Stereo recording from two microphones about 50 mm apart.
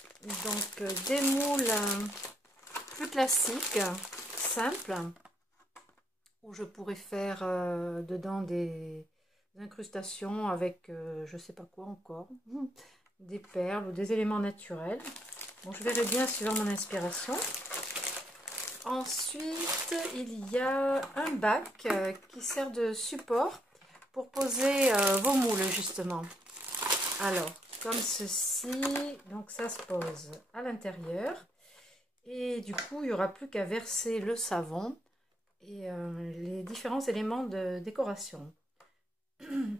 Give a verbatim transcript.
Donc euh, des moules plus classiques, simples, où je pourrais faire euh, dedans des incrustations avec euh, je sais pas quoi encore, des perles ou des éléments naturels. Bon, je verrai bien suivant mon inspiration. Ensuite, il y a un bac euh, qui sert de support pour poser euh, vos moules justement. Alors, comme ceci, donc ça se pose à l'intérieur. Et du coup, il n'y aura plus qu'à verser le savon et euh, les différents éléments de décoration.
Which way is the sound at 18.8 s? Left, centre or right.
Centre.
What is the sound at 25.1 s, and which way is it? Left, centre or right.
Speech, right.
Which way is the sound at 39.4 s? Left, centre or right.
Centre.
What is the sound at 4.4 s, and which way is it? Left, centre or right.
Crumpling, left.